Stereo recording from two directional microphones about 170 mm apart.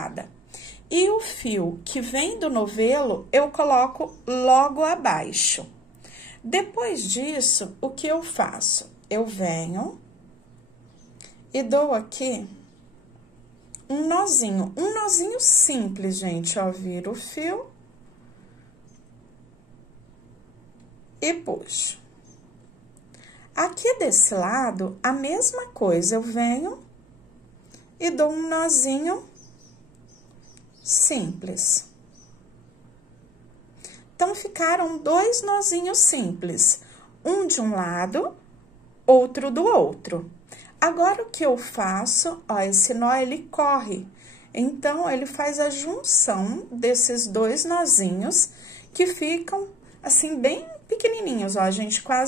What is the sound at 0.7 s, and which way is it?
A woman's voice, 25° left (ahead or behind).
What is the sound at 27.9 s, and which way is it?
A woman's voice, 20° left (ahead or behind).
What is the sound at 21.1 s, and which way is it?
A woman's voice, 15° left (ahead or behind).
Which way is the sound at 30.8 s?
15° left (ahead or behind).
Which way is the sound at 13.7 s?
25° left (ahead or behind).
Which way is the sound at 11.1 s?
25° left (ahead or behind).